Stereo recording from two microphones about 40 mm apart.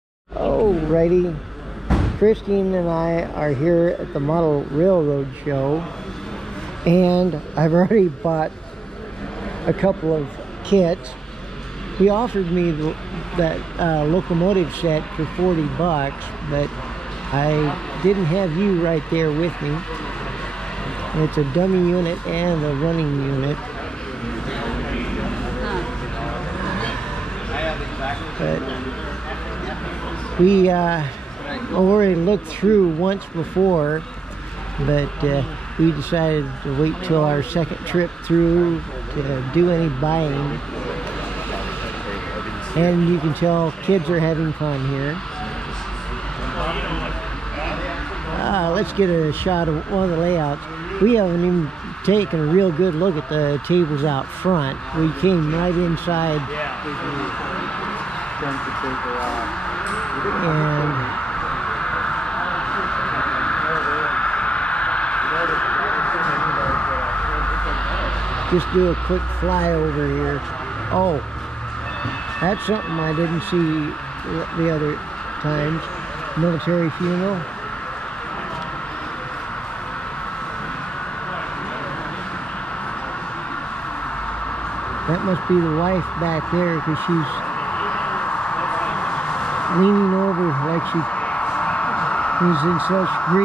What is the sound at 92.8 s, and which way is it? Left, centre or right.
Speech, left.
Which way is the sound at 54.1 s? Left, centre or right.
Left.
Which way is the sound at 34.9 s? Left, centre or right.
Left.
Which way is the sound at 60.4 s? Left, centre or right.
Left.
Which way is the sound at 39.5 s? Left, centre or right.
Left.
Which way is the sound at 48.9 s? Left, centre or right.
Left.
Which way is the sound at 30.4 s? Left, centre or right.
Left.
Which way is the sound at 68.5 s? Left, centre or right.
Left.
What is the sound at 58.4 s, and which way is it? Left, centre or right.
Speech, left.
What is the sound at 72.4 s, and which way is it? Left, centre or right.
Speech, left.